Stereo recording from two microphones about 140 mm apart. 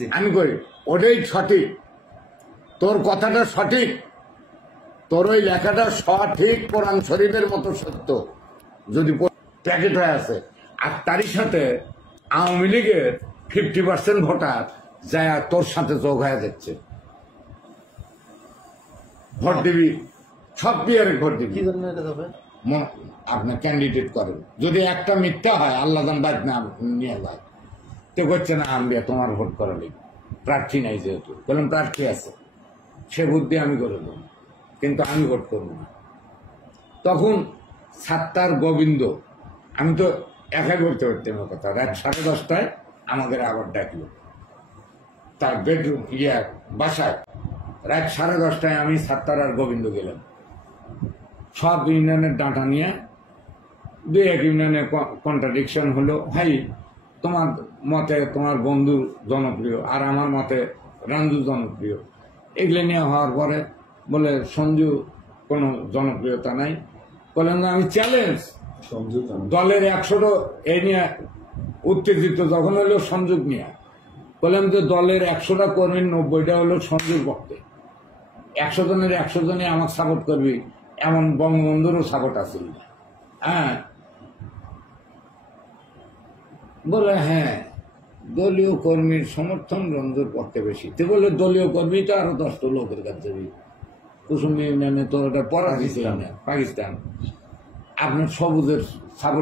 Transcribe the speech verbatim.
আমি করি ওটাই সঠিক, তোর কথাটা সঠিক, তোর ওই লেখাটা সঠিক কোরআন শরীফের মতো সত্য যদি প্যাকেট হয়ে আছে। আর তারই সাথে আওয়ামী লীগের ফিফটি পার্সেন্ট ভোটার যায় তোর সাথে যোগ হয়ে যাচ্ছে, ভোট দিবি, সব বিয়ারে ভোট দিবি, আপনার ক্যান্ডিডেট করেন। যদি একটা মিথ্যা হয় আল্লাহ বাদ না নিয়ে যায় তো করছে না আম্বিয়া তোমার ভোট করা লাগবে, প্রার্থী নাই যেহেতু, বললাম প্রার্থী আছে, সে বুদ্ধি আমি করে দেব, কিন্তু আমি ভোট করব না। তখন সাত্তার গোবিন্দ, আমি তো একাই বলতে পারতাম কথা, রাত সাড়ে দশটায় আমাদের আবার ডাকলো তার বেডরুম ইয়া বাসায়, রাত সাড়ে দশটায় আমি সাত্তার আর গোবিন্দ গেলাম, সব ইউনিয়নের ডাটা নিয়ে, দুই এক ইউনিয়নে কন্ট্রাডিকশন হলো, ভাই তোমার মতে তোমার বন্ধু জনপ্রিয় আর আমার মতে রাঞ্জু জনপ্রিয়, এগুলো নিয়ে হওয়ার পরে বলে সঞ্জু কোনো জনপ্রিয়তা নাই, বলেন আমি চ্যালেঞ্জ দলের একশোটা এই নিয়ে উত্তেজিত যখন হলো সংযোগ নিয়ে, বললাম যে দলের একশোটা কর্মীর নব্বইটা হলো সংযোগ পক্ষে, একশো জনের একশো জনে আমাকে সাপোর্ট করবি, এমন বঙ্গবন্ধুরও সাপোর্ট আছে, হ্যাঁ বলে হ্যাঁ দলীয় কর্মীর সমর্থন রঞ্জুর পক্ষে বেশি, তো বলে দলীয় কর্মী তো আরো দশটা লোকের কাছে যাবি, কুসুম ইউনিয়নে তো ওটা পড়া দিচ্ছে পাকিস্তান, আপনার সবুজের সাপোর্ট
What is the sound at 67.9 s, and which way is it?
Speech, 40° left (ahead or behind).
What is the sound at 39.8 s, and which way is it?
A man's voice, 60° left (ahead or behind).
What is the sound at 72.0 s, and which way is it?
A man's voice, 50° left (ahead or behind).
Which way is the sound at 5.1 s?
35° left (ahead or behind).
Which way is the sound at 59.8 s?
45° left (ahead or behind).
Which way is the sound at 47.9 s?
70° left (ahead or behind).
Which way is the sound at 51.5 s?
50° left (ahead or behind).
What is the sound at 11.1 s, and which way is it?
Speech, 10° left (ahead or behind).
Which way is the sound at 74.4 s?
50° left (ahead or behind).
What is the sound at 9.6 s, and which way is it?
A man's voice, 20° left (ahead or behind).